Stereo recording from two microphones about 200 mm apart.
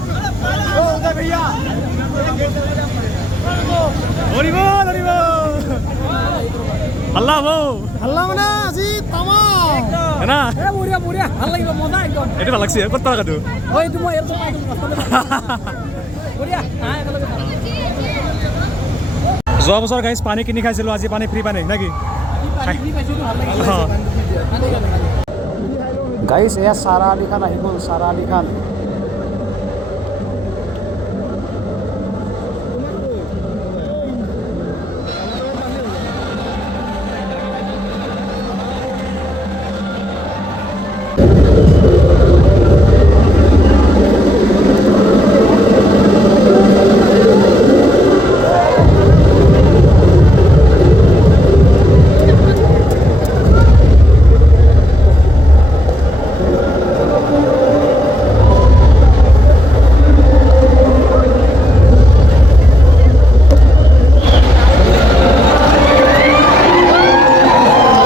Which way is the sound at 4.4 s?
5° right (ahead or behind).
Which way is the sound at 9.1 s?
35° left (ahead or behind).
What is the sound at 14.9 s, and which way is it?
Speech, 10° left (ahead or behind).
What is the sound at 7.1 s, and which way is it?
Speech, 5° left (ahead or behind).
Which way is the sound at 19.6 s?
10° left (ahead or behind).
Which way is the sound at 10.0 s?
5° left (ahead or behind).